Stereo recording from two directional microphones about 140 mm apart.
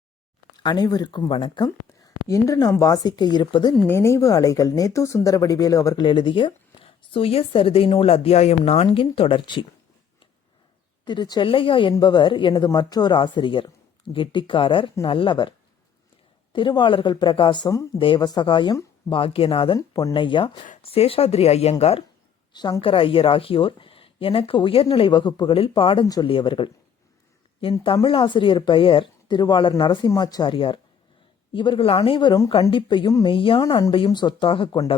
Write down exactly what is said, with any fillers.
அனைவருக்கும் வணக்கம். இன்று நாம் வாசிக்க இருப்பது நினைவு அலைகள். நேத்து சுந்தரவடிவேலு அவர்கள் எழுதிய சுயசரிதை நூல் அத்தியாயம் நான்கின் தொடர்ச்சி. திரு செல்லையா என்பவர் எனது மற்றொரு ஆசிரியர். கெட்டிக்காரர், நல்லவர். திருவாளர்கள் பிரகாசம், தேவசகாயம், பாக்யநாதன், பொன்னையா, சேஷாத்ரி ஐயங்கார், சங்கர ஐயர் ஆகியோர் எனக்கு உயர்நிலை வகுப்புகளில் பாடம் சொல்லியவர்கள். என் தமிழ் ஆசிரியர் பெயர் திருவாளர் நரசிம்மாச்சாரியார். இவர்கள் அனைவரும் கண்டிப்பையும் மெய்யான அன்பையும் சொத்தாக கொண்டவர்.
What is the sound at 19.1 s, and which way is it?
A woman's voice, 40° left (ahead or behind).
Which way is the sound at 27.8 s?
40° left (ahead or behind).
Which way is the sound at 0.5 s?
30° left (ahead or behind).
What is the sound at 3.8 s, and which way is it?
A woman's voice, 20° left (ahead or behind).